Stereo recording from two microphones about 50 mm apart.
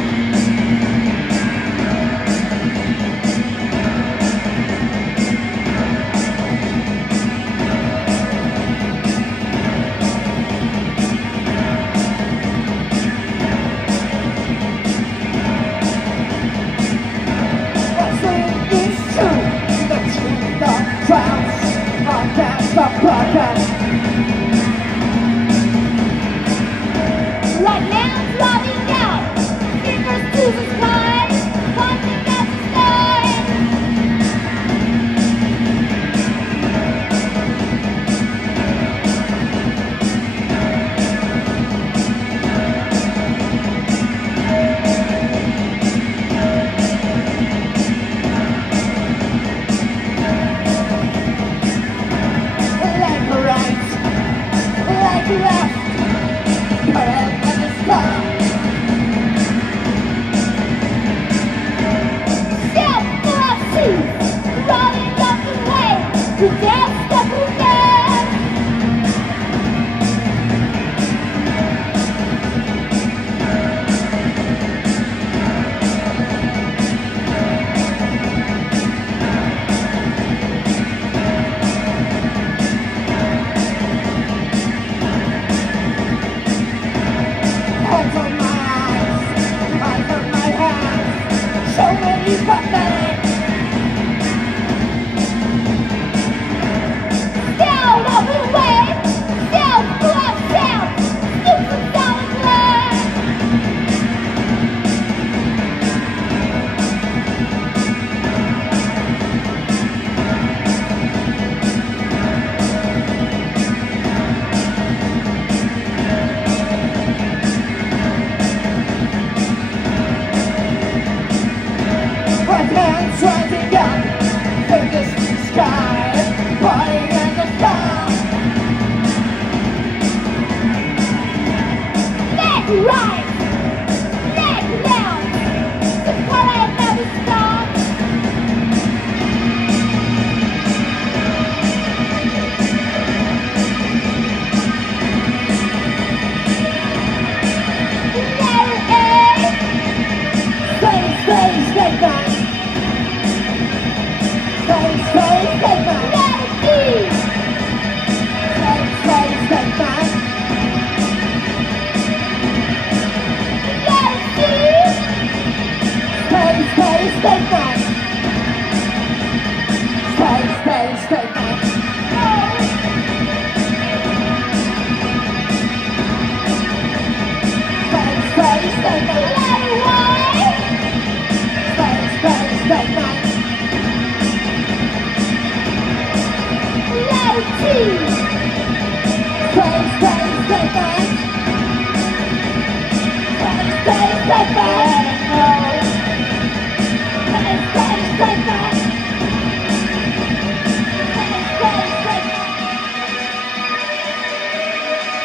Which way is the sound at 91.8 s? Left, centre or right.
Centre.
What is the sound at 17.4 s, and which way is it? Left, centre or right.
Music, centre.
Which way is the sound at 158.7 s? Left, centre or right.
Centre.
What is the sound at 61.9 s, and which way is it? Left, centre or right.
Music, centre.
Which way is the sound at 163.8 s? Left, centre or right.
Centre.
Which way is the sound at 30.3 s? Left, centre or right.
Centre.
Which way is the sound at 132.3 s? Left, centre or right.
Left.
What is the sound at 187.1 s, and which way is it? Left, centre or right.
Music, centre.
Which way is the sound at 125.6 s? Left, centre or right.
Centre.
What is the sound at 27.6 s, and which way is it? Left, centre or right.
Music, left.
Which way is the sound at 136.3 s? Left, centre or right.
Left.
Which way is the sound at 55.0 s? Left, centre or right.
Left.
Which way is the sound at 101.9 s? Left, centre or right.
Centre.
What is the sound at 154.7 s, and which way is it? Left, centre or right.
Music, left.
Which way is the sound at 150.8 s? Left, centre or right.
Left.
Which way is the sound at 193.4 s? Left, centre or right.
Centre.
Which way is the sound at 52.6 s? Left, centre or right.
Left.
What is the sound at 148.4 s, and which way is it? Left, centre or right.
Music, centre.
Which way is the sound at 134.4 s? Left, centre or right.
Left.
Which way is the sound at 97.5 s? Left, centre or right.
Centre.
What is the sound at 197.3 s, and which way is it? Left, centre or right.
Music, centre.